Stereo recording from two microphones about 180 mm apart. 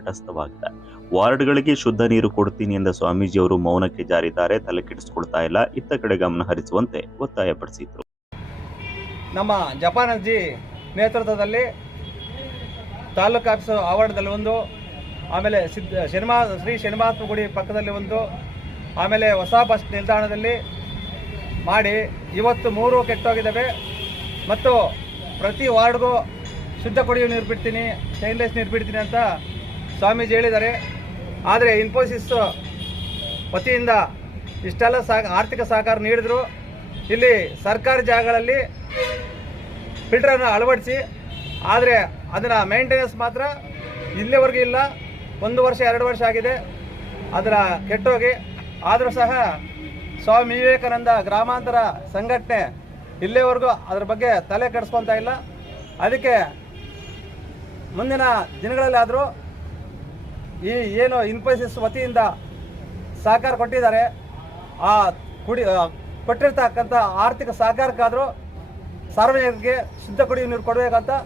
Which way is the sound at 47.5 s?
15° right (ahead or behind).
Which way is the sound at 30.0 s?
25° right (ahead or behind).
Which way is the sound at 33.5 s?
15° right (ahead or behind).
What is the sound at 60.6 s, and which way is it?
A man's voice, 15° right (ahead or behind).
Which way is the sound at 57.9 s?
10° right (ahead or behind).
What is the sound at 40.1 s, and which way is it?
Speech, 10° right (ahead or behind).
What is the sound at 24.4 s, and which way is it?
Speech, 20° right (ahead or behind).